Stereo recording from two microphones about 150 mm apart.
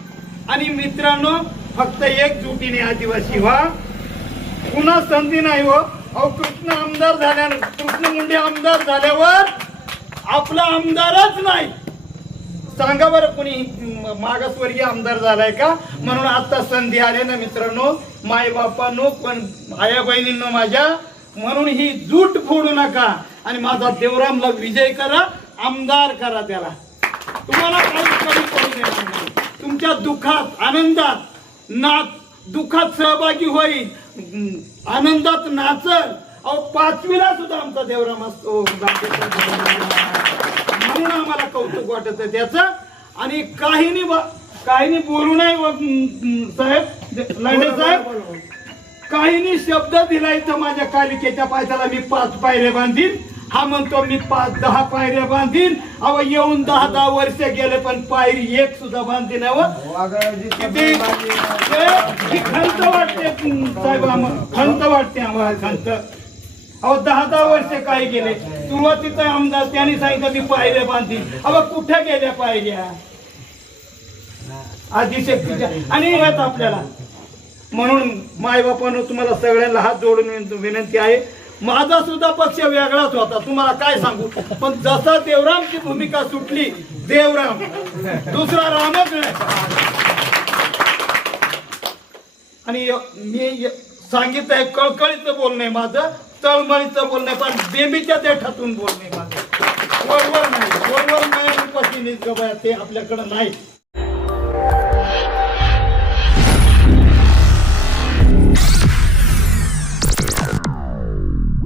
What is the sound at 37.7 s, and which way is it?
Speech, 20° right (ahead or behind).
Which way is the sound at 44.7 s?
Centre (ahead or behind).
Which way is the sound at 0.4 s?
5° left (ahead or behind).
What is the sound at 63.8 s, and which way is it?
A man's voice, 5° left (ahead or behind).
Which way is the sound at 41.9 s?
Centre (ahead or behind).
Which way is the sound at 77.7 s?
Centre (ahead or behind).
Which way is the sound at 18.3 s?
30° left (ahead or behind).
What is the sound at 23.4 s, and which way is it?
A man's voice, centre (ahead or behind).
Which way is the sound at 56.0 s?
5° left (ahead or behind).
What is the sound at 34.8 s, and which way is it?
A man's voice, centre (ahead or behind).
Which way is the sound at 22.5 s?
15° right (ahead or behind).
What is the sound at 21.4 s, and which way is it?
A man's voice, 15° right (ahead or behind).